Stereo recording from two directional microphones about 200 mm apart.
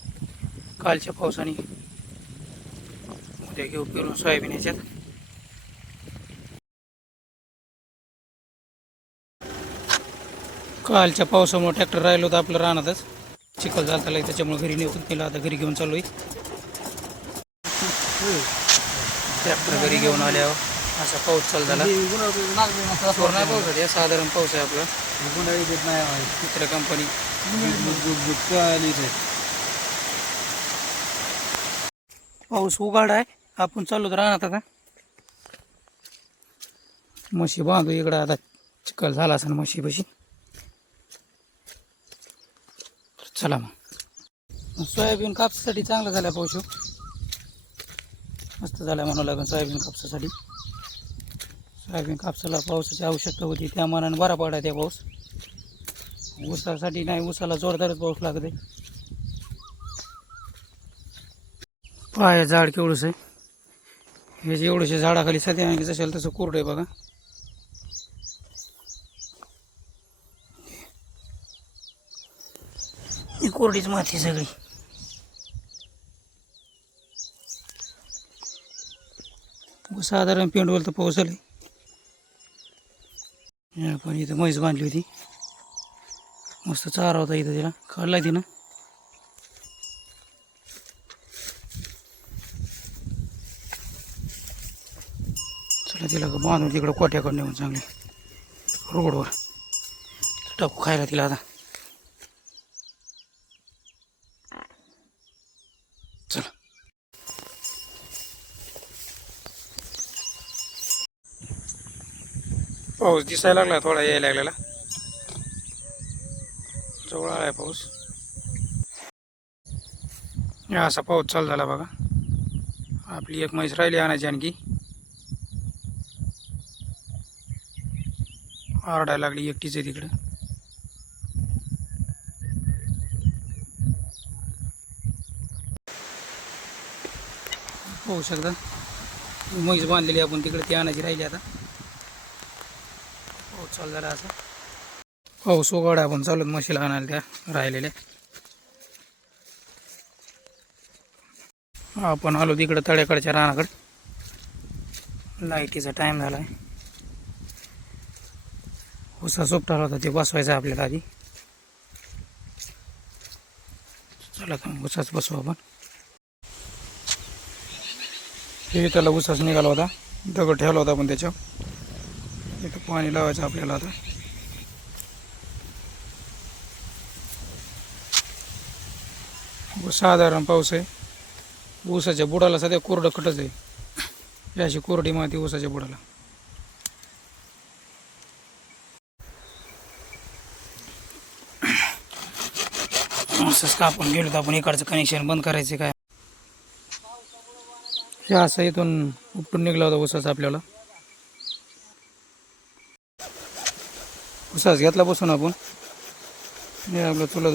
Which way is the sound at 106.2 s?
Centre (ahead or behind).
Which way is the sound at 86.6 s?
10° right (ahead or behind).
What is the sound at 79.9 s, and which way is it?
Speech, centre (ahead or behind).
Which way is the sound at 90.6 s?
55° right (ahead or behind).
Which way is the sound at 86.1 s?
15° right (ahead or behind).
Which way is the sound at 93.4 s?
50° right (ahead or behind).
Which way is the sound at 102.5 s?
10° left (ahead or behind).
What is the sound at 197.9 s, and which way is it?
Speech, 5° right (ahead or behind).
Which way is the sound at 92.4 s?
55° right (ahead or behind).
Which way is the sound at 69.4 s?
20° right (ahead or behind).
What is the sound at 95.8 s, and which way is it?
Speech, centre (ahead or behind).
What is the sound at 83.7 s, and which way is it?
Speech, 5° right (ahead or behind).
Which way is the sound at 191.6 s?
Centre (ahead or behind).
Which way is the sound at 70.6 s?
Centre (ahead or behind).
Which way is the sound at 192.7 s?
Centre (ahead or behind).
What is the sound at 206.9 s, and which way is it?
Speech, 5° left (ahead or behind).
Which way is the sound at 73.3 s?
15° left (ahead or behind).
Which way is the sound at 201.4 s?
20° left (ahead or behind).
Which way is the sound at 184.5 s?
5° right (ahead or behind).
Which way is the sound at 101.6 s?
55° right (ahead or behind).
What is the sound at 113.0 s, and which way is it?
Speech, centre (ahead or behind).